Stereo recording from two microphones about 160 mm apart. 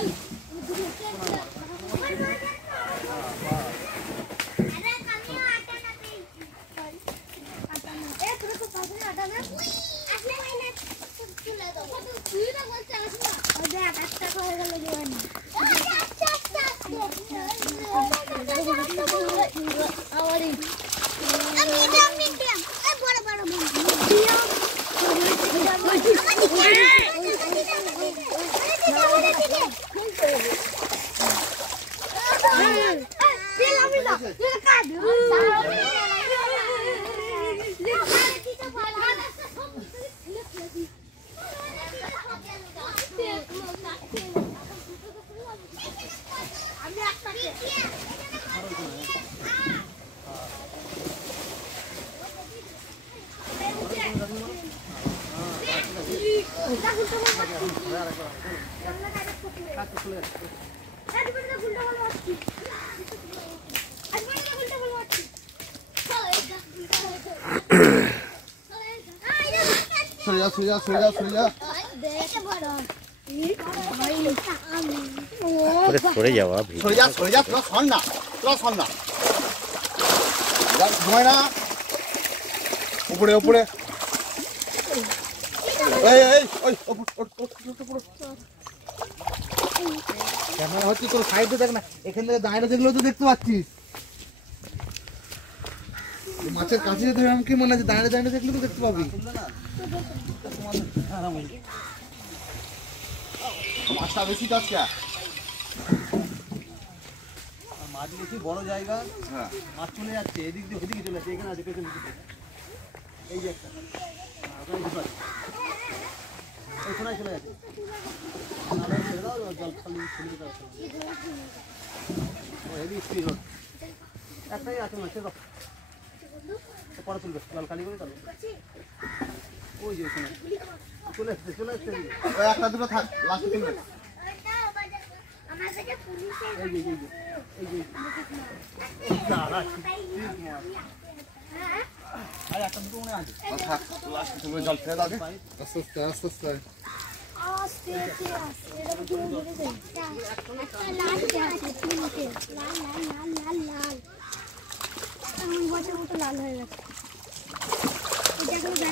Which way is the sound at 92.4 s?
85° right.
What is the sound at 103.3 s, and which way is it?
Music, 45° left (ahead or behind).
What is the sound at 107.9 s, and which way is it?
Speech, 5° left (ahead or behind).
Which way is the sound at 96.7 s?
90° left.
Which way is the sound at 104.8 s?
50° left (ahead or behind).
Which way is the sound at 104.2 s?
45° left (ahead or behind).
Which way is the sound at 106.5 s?
25° left (ahead or behind).